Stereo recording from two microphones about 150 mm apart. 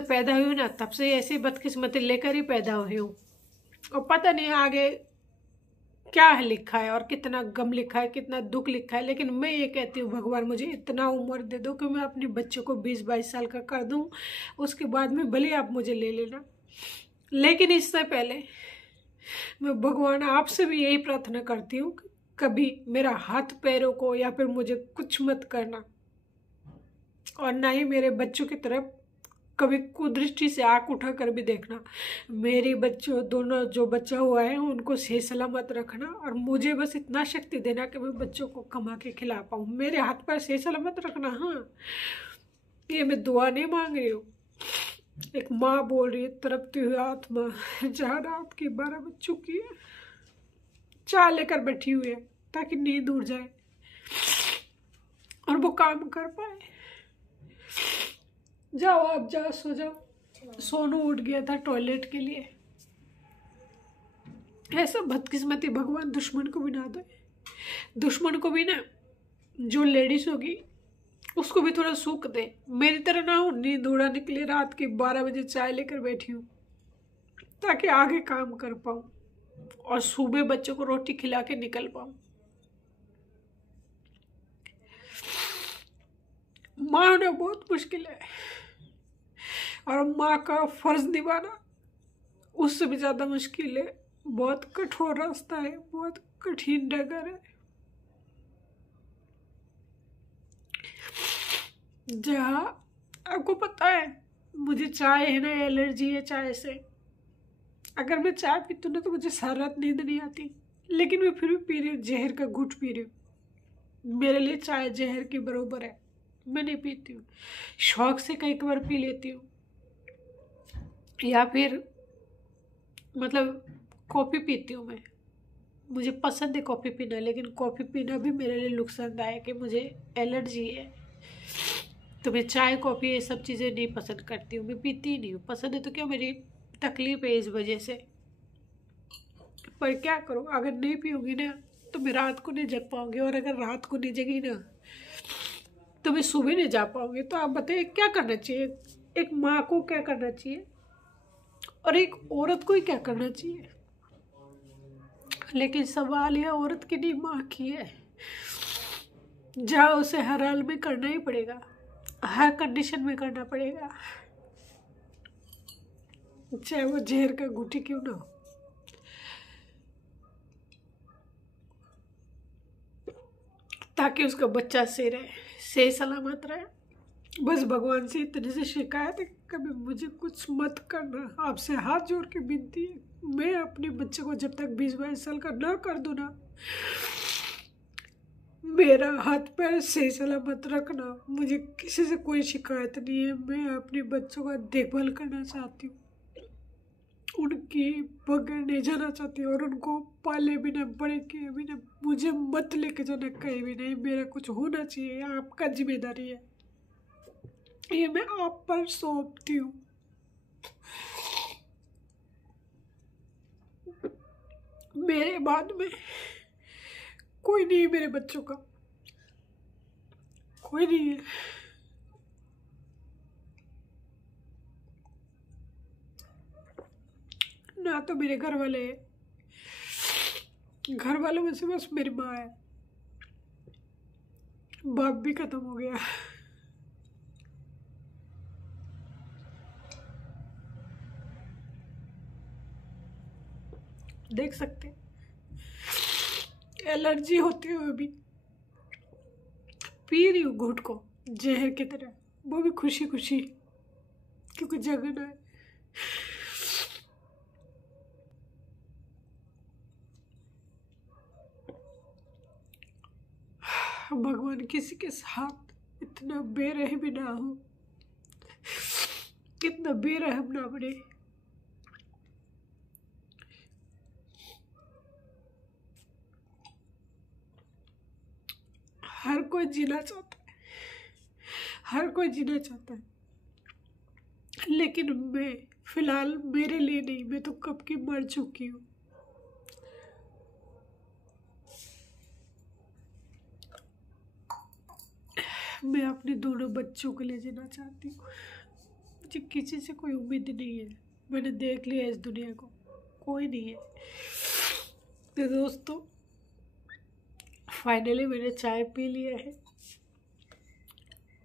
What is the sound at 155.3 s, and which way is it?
A woman's voice, 5° right (ahead or behind).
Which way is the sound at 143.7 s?
5° right (ahead or behind).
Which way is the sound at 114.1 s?
5° right (ahead or behind).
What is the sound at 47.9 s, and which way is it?
A woman's voice, 10° right (ahead or behind).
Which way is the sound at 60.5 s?
25° left (ahead or behind).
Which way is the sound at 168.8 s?
5° right (ahead or behind).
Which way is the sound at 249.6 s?
5° right (ahead or behind).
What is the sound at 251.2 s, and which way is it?
A woman's voice, centre (ahead or behind).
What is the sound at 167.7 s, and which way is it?
Music, 5° left (ahead or behind).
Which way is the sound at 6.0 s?
5° right (ahead or behind).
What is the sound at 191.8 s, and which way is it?
Speech, centre (ahead or behind).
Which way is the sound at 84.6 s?
5° right (ahead or behind).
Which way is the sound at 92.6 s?
5° right (ahead or behind).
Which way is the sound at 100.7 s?
10° right (ahead or behind).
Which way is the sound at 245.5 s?
Centre (ahead or behind).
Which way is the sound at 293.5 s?
Centre (ahead or behind).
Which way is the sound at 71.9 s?
5° right (ahead or behind).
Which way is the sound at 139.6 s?
Centre (ahead or behind).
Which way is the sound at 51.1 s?
10° right (ahead or behind).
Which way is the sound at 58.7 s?
20° right (ahead or behind).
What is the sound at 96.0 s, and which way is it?
A woman's voice, 5° right (ahead or behind).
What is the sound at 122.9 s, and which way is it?
A woman's voice, 10° right (ahead or behind).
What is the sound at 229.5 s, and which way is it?
Squish, 5° right (ahead or behind).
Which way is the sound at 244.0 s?
Centre (ahead or behind).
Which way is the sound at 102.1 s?
5° right (ahead or behind).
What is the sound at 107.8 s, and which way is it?
A woman's voice, 5° right (ahead or behind).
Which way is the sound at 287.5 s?
Centre (ahead or behind).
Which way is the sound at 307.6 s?
5° left (ahead or behind).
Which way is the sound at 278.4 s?
5° right (ahead or behind).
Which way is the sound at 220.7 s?
5° right (ahead or behind).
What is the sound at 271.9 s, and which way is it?
Squish, 10° right (ahead or behind).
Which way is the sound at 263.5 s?
Centre (ahead or behind).